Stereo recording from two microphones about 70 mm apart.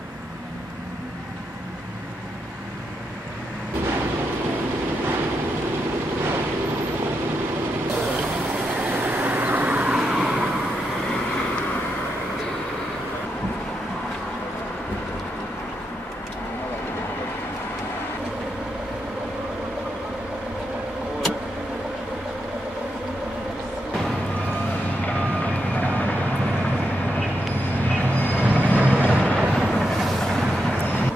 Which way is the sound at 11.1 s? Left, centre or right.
Centre.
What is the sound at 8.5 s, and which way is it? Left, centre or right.
Train, centre.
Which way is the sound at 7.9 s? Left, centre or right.
Right.